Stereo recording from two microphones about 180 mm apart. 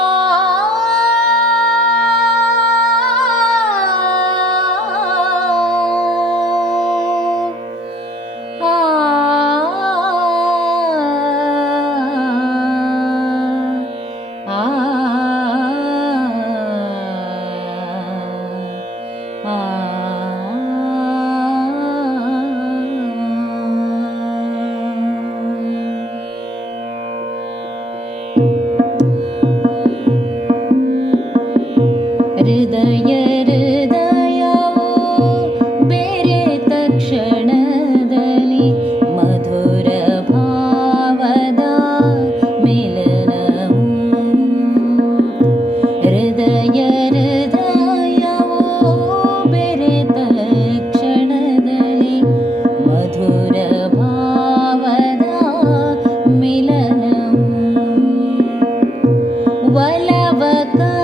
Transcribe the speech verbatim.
ಹೃದಯ ಹೃದಯವೋ ಬೆರೆತ ಕ್ಷಣದಲ್ಲಿ ಮಧುರ ಭಾವದ ಮಿಲನವು. ಹೃದಯ ಹೃದಯವೋ ಬೆರೆತ ಕ್ಷಣದಲ್ಲಿ ಮಧುರ ಭಾವದ ಮಿಲನವು. ಒಲವ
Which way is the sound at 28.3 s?
40° right (ahead or behind).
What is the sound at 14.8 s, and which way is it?
Music, centre (ahead or behind).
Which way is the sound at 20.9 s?
Centre (ahead or behind).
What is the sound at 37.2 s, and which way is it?
Music, 30° right (ahead or behind).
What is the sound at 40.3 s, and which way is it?
Music, 30° right (ahead or behind).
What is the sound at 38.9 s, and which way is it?
Music, 35° right (ahead or behind).